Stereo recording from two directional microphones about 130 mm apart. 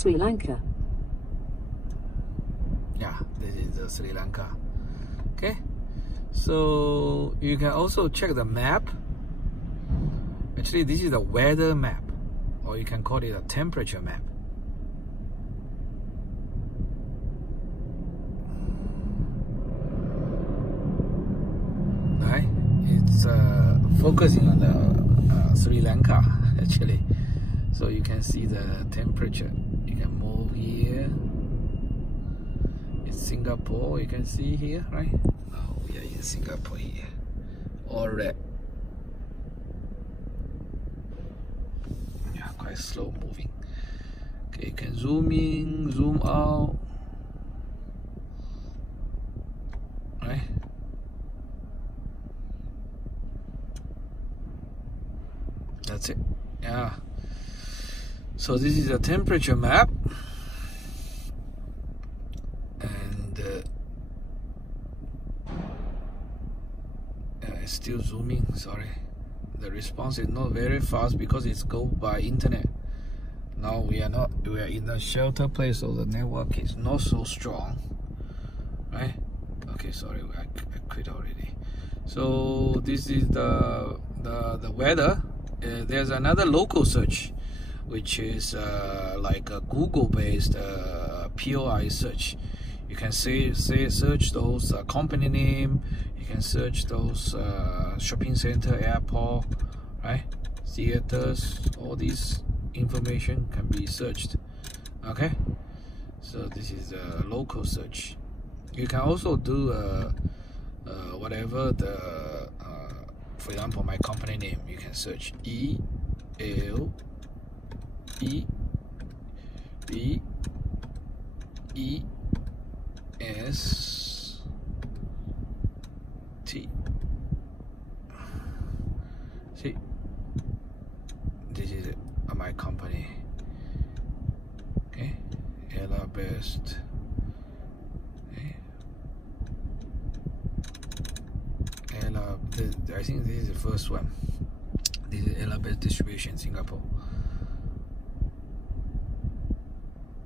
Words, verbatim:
Sri Lanka. Yeah, this is uh, Sri Lanka. Okay, so you can also check the map. Actually, this is the weather map, or you can call it a temperature map. Right? It's uh, focusing on the uh, Sri Lanka actually. So you can see the temperature. You can move here. It's Singapore, you can see here, right? Oh, we are in Singapore here. All red. Yeah, quite slow moving. Okay, you can zoom in, zoom out. Right? That's it. Yeah. So this is a temperature map, and uh, yeah, it's still zooming. Sorry, the response is not very fast because it's go by internet. Now we are not. We are in a shelter place, so the network is not so strong, right? Okay, sorry, I, I quit already. So this is the the the weather. Uh, there's another local search, which is uh, like a Google-based uh, P O I search. You can say, say search those uh, company name. You can search those uh, shopping center, airport, right? Theaters. All these information can be searched. Okay, so this is a local search. You can also do uh, uh, whatever the, uh, for example, my company name. You can search E L E B E S T. See, this is it, my company. Okay, Ella Best. Okay. Ella, the, I think this is the first one. This is Ella Best Distribution, Singapore.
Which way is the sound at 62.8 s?
Centre (ahead or behind).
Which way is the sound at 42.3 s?
Centre (ahead or behind).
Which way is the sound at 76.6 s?
Centre (ahead or behind).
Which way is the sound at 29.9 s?
15° right (ahead or behind).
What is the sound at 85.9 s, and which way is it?
Speech, 5° right (ahead or behind).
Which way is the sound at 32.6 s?
15° right (ahead or behind).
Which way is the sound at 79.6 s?
5° right (ahead or behind).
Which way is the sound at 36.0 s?
Centre (ahead or behind).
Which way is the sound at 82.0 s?
5° right (ahead or behind).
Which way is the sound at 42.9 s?
Centre (ahead or behind).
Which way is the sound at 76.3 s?
15° left (ahead or behind).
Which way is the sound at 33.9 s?
15° right (ahead or behind).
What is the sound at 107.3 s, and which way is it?
Speech, centre (ahead or behind).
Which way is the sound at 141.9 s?
Centre (ahead or behind).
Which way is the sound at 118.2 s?
Centre (ahead or behind).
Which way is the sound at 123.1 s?
Centre (ahead or behind).